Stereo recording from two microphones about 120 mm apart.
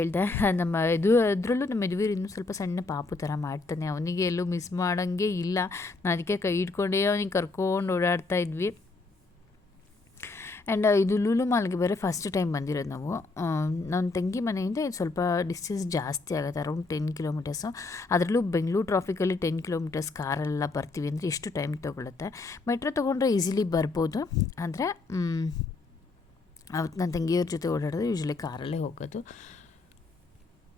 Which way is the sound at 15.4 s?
25° left (ahead or behind).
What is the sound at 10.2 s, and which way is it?
Speech, 20° left (ahead or behind).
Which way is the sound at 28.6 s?
65° left (ahead or behind).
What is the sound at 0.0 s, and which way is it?
Speech, 20° left (ahead or behind).